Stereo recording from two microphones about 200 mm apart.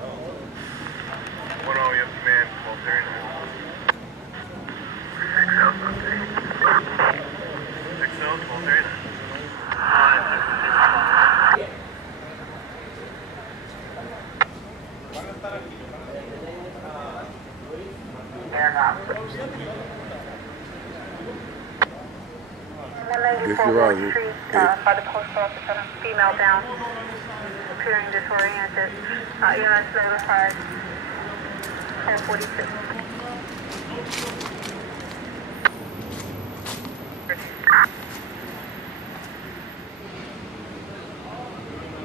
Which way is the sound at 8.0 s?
15° right (ahead or behind).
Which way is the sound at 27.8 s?
90° right.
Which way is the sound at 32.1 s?
15° right (ahead or behind).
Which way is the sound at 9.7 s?
20° right (ahead or behind).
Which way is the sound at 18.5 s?
20° right (ahead or behind).